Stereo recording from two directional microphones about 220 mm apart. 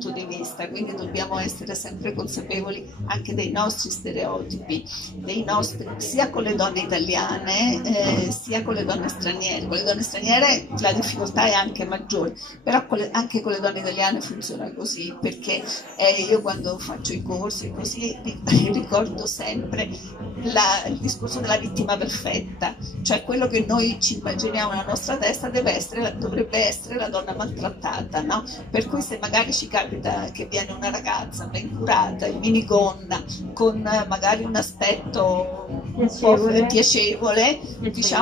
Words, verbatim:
punto di vista, quindi dobbiamo essere sempre consapevoli anche dei nostri stereotipi, dei nostri, sia con le donne italiane eh, sia con le donne straniere. Con le donne straniere la difficoltà è anche maggiore, però con le, anche con le donne italiane funziona così, perché eh, io quando faccio i corsi così ricordo sempre la, il discorso della vittima perfetta, cioè quello che noi ci immaginiamo nella nostra testa deve essere, dovrebbe essere la donna maltrattata, no? Per cui se magari ci capita che viene una ragazza ben curata, in minigonna, con magari un aspetto piacevole, un po' piacevole, diciamo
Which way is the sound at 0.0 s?
20° left (ahead or behind).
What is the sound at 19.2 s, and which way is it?
A woman's voice, 20° left (ahead or behind).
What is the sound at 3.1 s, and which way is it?
Speech, 20° left (ahead or behind).